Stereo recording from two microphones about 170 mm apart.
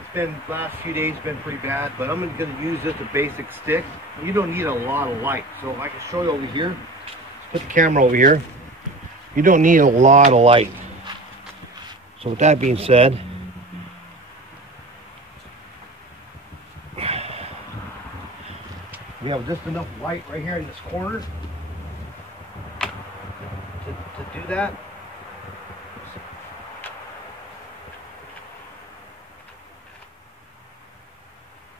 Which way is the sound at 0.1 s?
15° right (ahead or behind).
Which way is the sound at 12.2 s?
40° right (ahead or behind).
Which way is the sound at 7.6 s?
50° right (ahead or behind).